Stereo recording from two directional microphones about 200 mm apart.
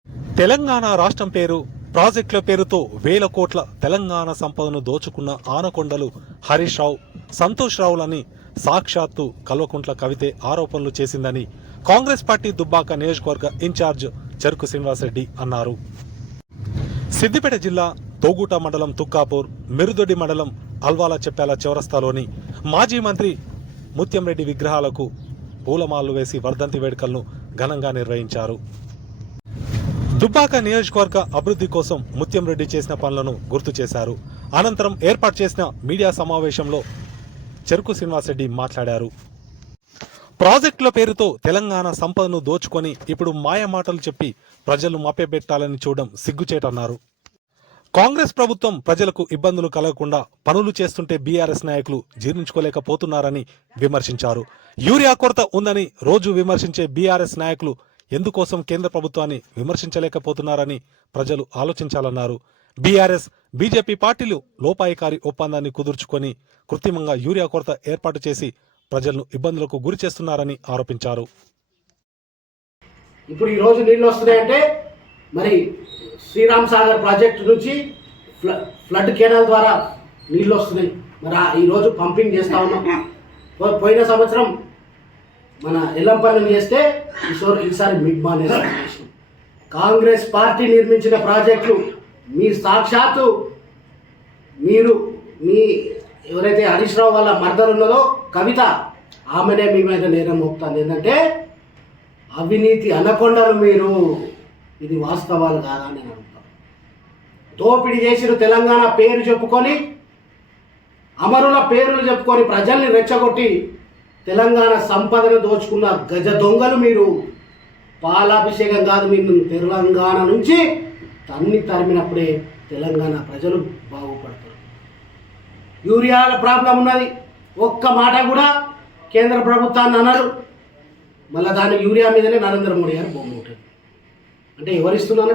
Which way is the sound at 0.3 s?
30° right (ahead or behind).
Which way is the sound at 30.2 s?
40° right (ahead or behind).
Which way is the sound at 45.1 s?
35° right (ahead or behind).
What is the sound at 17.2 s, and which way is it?
A man's voice, 30° right (ahead or behind).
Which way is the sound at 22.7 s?
35° right (ahead or behind).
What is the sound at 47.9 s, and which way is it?
A man's voice, 40° right (ahead or behind).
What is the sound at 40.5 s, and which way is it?
Speech, 35° right (ahead or behind).